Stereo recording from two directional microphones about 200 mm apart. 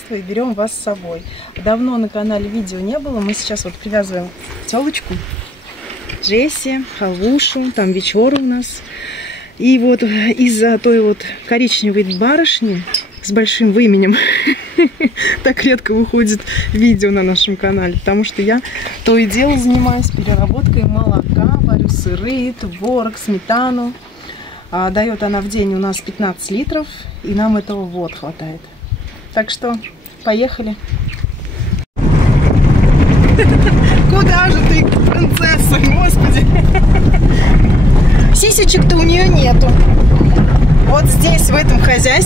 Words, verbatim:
И берем вас с собой. Давно на канале видео не было. Мы сейчас вот привязываем телочку Джесси, Халвушу, там вечер у нас. И вот из-за той вот коричневой барышни с большим выменем так редко выходит видео на нашем канале, потому что я то и дело занимаюсь переработкой молока, варю сыры, творог, сметану. А дает она в день у нас пятнадцать литров, и нам этого вот хватает. Так что поехали. Куда же ты, принцесса, господи? Сисечек-то у нее нету. Вот здесь, в этом хозяйстве,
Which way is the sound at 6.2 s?
65° left (ahead or behind).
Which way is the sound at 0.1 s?
25° left (ahead or behind).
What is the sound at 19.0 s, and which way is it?
Speech, 50° left (ahead or behind).